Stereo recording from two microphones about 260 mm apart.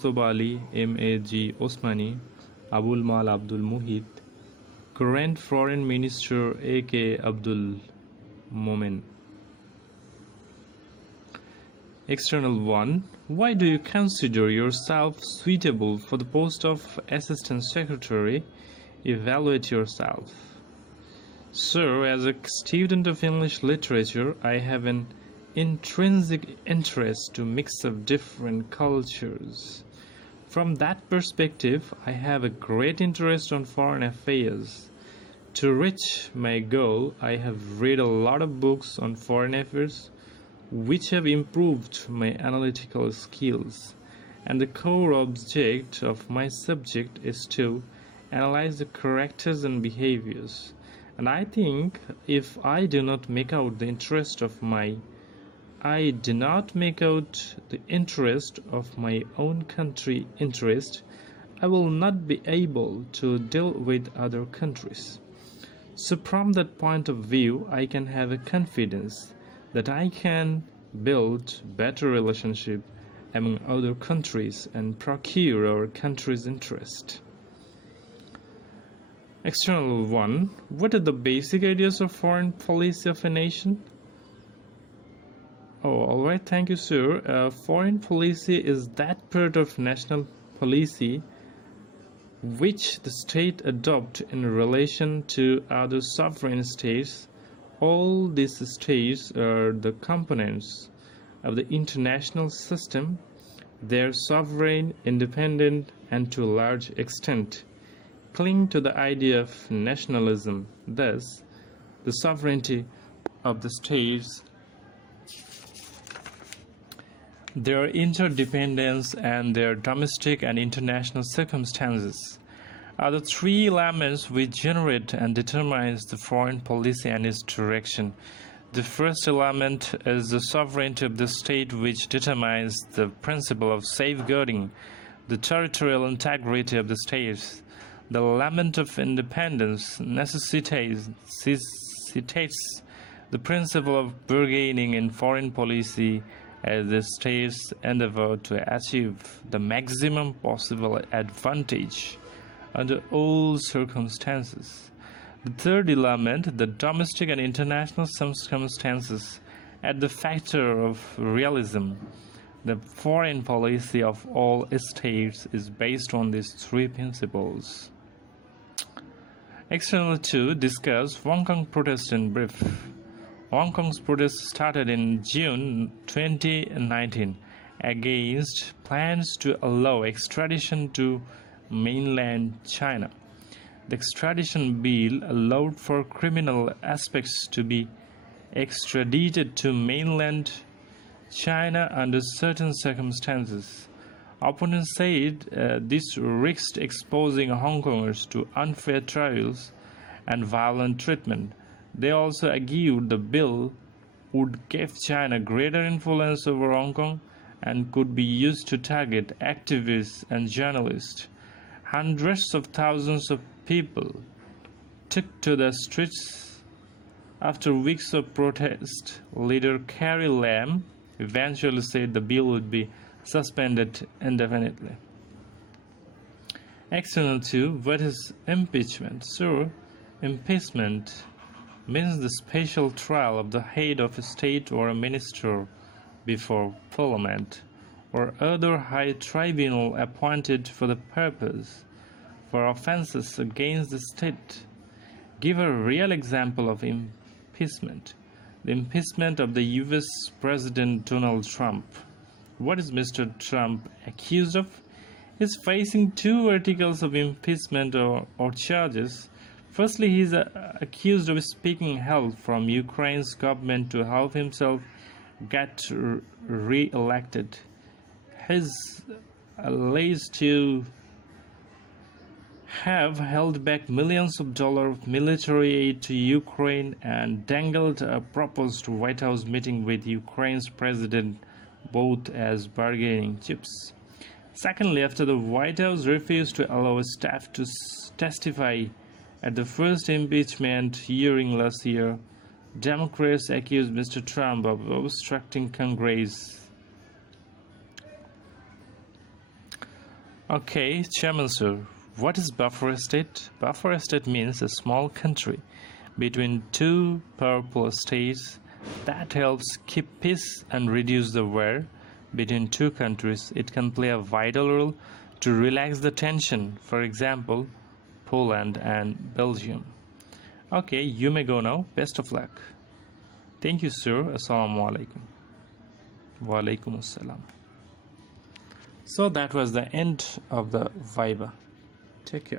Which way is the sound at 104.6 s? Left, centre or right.
Right.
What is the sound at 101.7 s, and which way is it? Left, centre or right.
Speech, right.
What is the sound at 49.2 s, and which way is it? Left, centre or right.
Speech, right.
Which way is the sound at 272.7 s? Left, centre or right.
Right.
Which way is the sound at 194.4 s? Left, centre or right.
Right.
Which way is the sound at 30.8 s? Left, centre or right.
Right.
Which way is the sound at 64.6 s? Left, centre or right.
Right.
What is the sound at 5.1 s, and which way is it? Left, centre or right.
Speech, right.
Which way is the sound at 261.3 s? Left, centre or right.
Right.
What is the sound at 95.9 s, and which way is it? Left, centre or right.
Speech, right.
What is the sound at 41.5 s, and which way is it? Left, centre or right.
Speech, right.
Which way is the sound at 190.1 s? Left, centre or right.
Right.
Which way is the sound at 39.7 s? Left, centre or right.
Right.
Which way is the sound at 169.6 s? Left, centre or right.
Right.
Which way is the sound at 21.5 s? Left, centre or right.
Right.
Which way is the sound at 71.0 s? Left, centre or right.
Right.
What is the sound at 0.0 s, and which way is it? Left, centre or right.
Speech, right.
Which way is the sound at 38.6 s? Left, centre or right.
Right.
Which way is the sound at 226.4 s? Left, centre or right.
Right.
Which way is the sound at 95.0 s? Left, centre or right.
Right.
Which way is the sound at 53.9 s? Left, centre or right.
Right.